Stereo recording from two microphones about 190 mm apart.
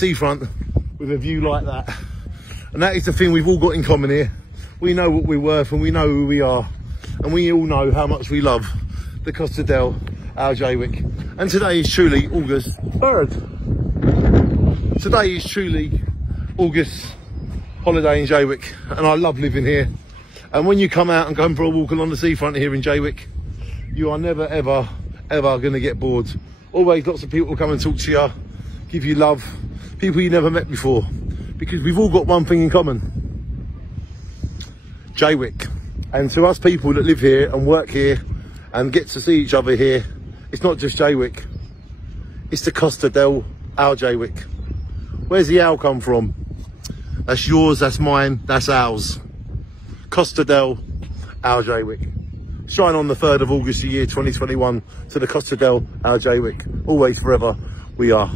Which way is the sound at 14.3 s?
10° left (ahead or behind).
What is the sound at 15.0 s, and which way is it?
Speech, 10° right (ahead or behind).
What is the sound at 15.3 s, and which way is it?
Speech, centre (ahead or behind).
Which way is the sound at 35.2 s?
5° left (ahead or behind).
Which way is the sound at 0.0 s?
5° left (ahead or behind).